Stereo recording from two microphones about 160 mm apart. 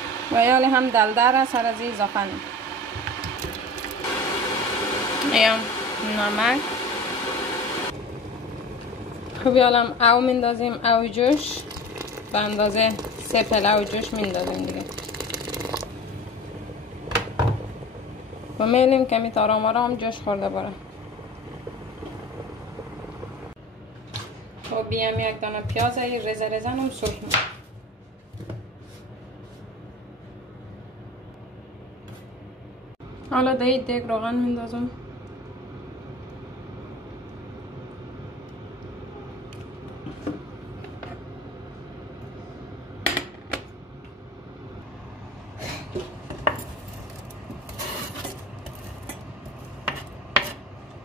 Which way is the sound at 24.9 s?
55° right (ahead or behind).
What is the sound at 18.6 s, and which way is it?
Speech, 40° left (ahead or behind).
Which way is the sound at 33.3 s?
5° left (ahead or behind).